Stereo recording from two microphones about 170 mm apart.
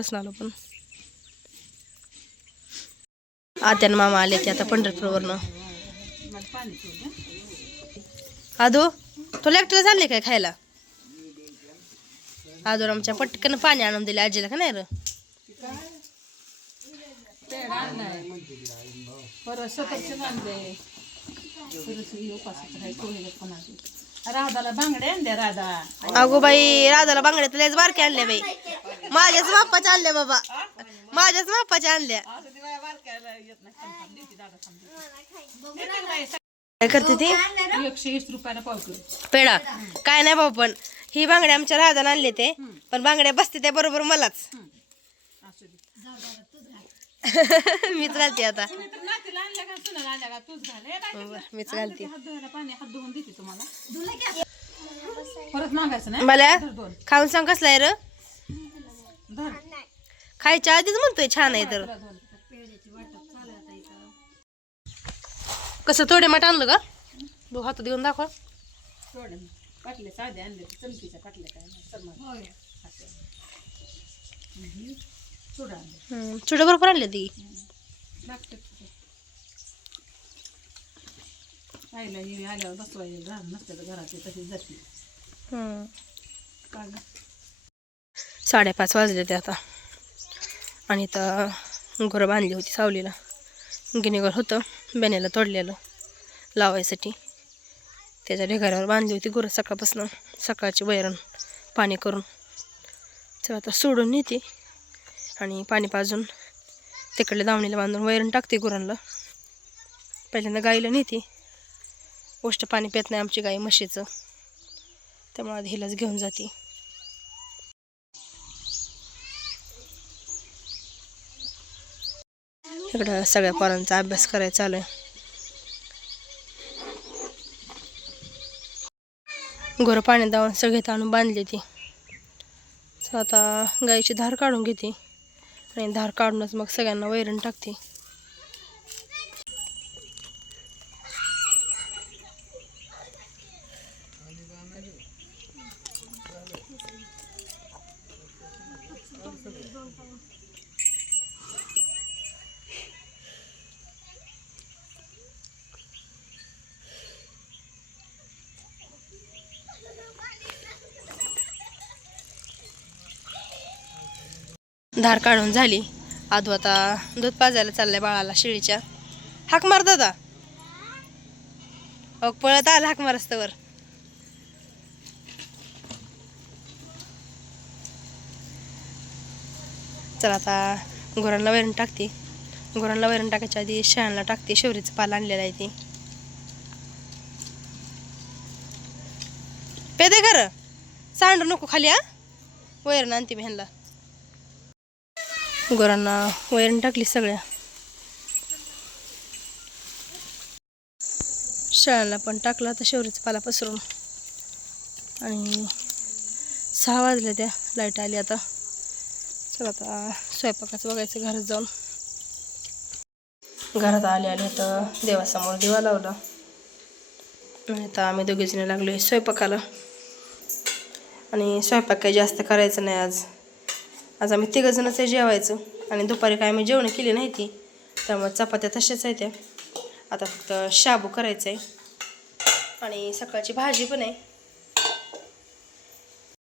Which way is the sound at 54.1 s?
90° right.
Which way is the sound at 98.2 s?
Centre (ahead or behind).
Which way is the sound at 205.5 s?
10° left (ahead or behind).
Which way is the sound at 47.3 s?
10° right (ahead or behind).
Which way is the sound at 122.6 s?
Centre (ahead or behind).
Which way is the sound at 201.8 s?
5° left (ahead or behind).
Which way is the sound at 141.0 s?
75° right (ahead or behind).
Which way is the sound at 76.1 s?
5° left (ahead or behind).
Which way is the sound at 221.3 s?
Centre (ahead or behind).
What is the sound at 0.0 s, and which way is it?
Speech, 5° right (ahead or behind).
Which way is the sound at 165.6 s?
5° right (ahead or behind).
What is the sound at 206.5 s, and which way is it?
Cricket, centre (ahead or behind).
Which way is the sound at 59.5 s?
5° left (ahead or behind).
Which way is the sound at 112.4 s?
10° right (ahead or behind).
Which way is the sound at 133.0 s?
5° right (ahead or behind).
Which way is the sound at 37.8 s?
10° right (ahead or behind).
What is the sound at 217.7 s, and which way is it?
A woman's voice, centre (ahead or behind).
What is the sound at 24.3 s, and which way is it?
A man's voice, 15° right (ahead or behind).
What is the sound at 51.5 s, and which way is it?
Speech, 20° right (ahead or behind).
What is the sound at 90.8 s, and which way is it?
Speech, 5° right (ahead or behind).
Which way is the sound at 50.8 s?
10° right (ahead or behind).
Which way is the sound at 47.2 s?
20° right (ahead or behind).